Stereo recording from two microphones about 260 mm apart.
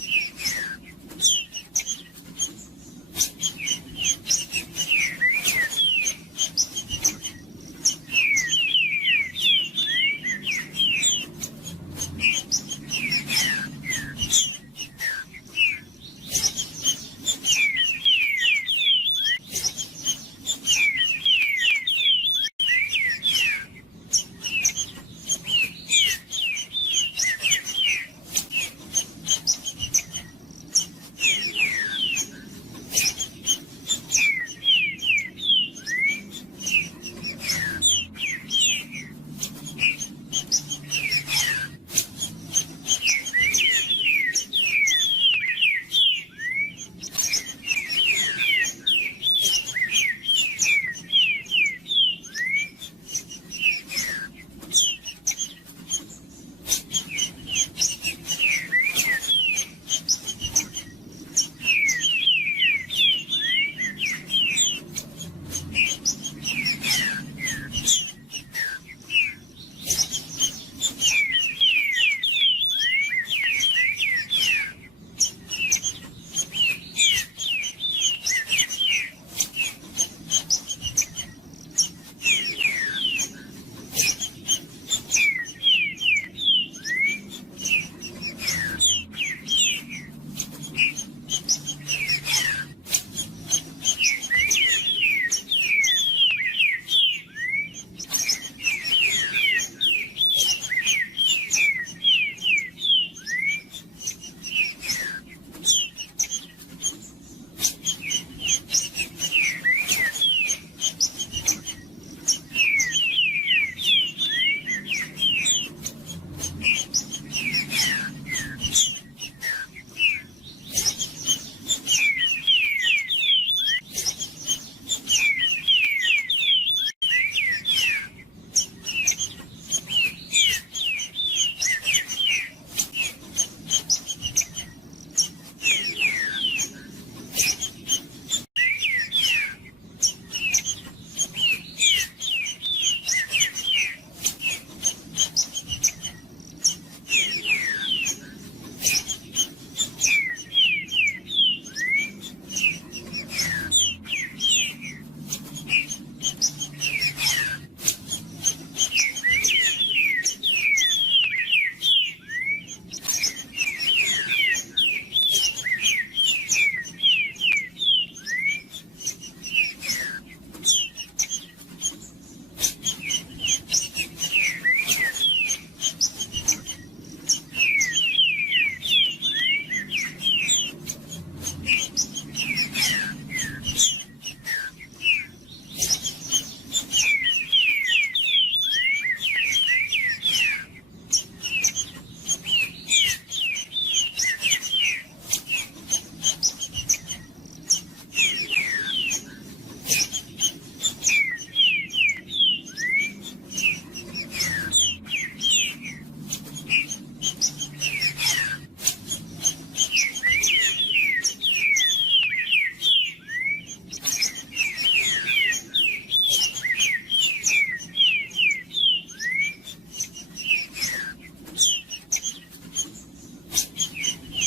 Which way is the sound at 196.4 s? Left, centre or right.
Centre.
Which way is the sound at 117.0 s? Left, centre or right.
Centre.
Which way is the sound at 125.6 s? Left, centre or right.
Centre.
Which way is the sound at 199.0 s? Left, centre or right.
Centre.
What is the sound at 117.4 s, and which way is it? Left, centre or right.
Bird, centre.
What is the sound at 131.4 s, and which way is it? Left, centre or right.
Chirp, centre.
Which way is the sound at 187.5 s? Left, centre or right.
Centre.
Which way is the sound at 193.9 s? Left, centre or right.
Centre.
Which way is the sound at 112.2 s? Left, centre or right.
Centre.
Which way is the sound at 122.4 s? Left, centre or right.
Centre.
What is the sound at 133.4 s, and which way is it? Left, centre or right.
Insect, centre.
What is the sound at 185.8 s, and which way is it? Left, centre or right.
Bird, centre.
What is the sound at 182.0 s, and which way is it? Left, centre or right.
Chirp, centre.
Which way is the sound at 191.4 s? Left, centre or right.
Centre.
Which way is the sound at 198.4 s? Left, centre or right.
Left.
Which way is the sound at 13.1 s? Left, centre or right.
Centre.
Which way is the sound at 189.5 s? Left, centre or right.
Centre.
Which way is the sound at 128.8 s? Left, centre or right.
Centre.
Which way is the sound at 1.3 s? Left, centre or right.
Centre.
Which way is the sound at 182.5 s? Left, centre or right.
Centre.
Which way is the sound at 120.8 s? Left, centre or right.
Centre.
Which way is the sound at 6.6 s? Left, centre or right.
Centre.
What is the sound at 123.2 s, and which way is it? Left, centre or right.
Bird, centre.